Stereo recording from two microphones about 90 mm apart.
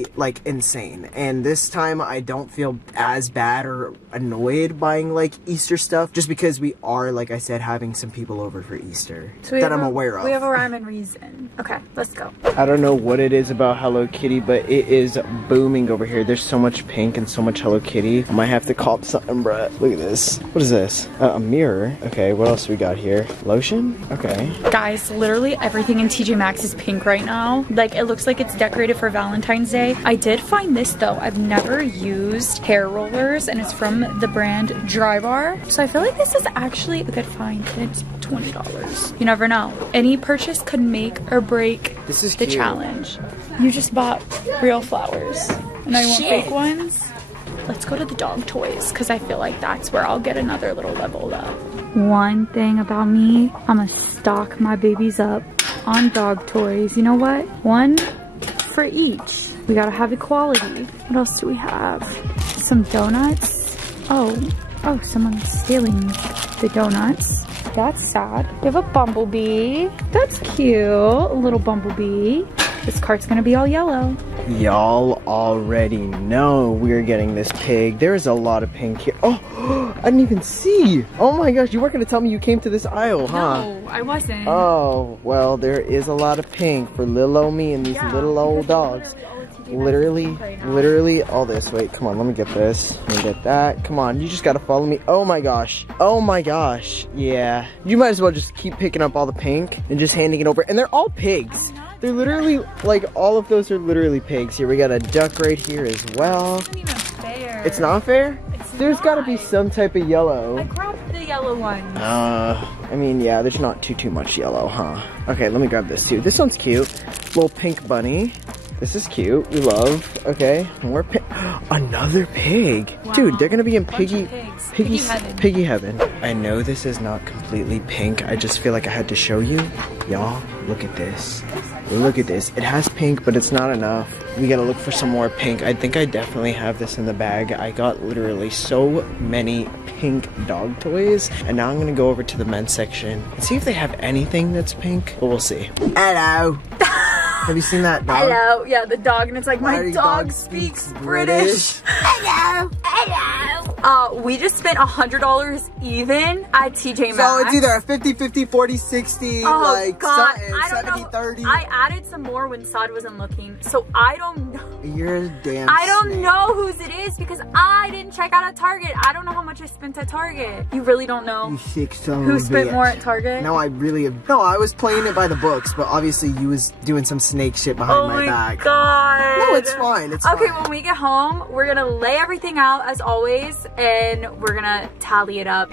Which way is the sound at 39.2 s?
10° right (ahead or behind).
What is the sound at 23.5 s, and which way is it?
Speech, 15° left (ahead or behind).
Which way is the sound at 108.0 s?
Centre (ahead or behind).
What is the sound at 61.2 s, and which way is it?
Speech, 25° right (ahead or behind).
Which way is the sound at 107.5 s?
10° right (ahead or behind).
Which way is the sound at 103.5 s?
15° left (ahead or behind).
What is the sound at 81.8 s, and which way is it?
Speech, 20° right (ahead or behind).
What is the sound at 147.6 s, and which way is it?
A woman's voice, 25° right (ahead or behind).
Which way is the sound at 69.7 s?
15° right (ahead or behind).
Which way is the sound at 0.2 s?
25° right (ahead or behind).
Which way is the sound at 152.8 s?
20° right (ahead or behind).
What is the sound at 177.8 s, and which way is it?
A woman's voice, 20° right (ahead or behind).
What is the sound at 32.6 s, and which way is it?
A woman's voice, 15° right (ahead or behind).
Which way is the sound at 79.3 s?
10° left (ahead or behind).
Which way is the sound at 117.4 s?
40° left (ahead or behind).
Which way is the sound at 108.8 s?
20° right (ahead or behind).